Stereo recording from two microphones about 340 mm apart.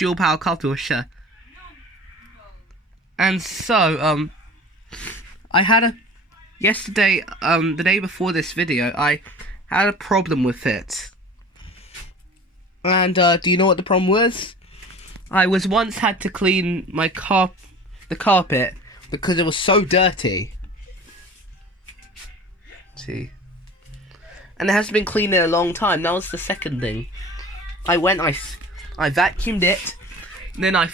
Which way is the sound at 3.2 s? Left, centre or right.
Centre.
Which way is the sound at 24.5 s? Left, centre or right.
Centre.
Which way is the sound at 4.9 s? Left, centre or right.
Centre.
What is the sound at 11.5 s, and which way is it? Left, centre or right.
Mechanisms, centre.